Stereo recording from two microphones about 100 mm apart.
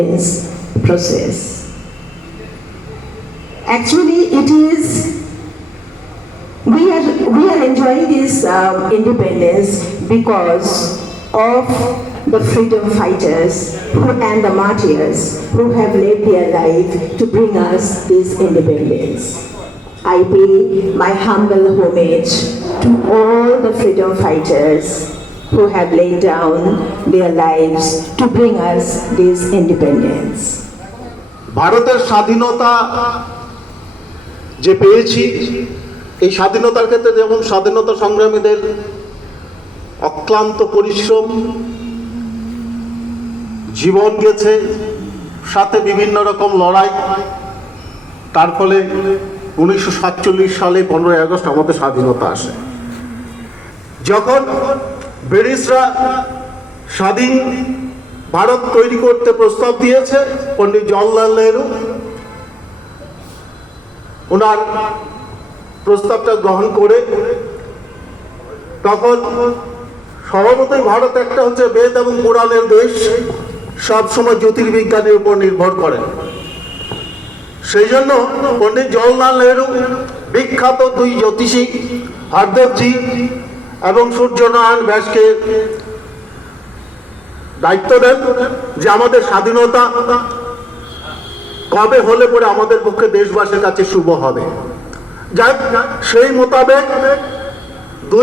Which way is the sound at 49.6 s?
Centre (ahead or behind).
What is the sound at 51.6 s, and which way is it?
A man's voice, 15° left (ahead or behind).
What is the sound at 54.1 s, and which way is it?
A man's voice, centre (ahead or behind).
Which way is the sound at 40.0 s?
5° right (ahead or behind).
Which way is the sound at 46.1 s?
10° left (ahead or behind).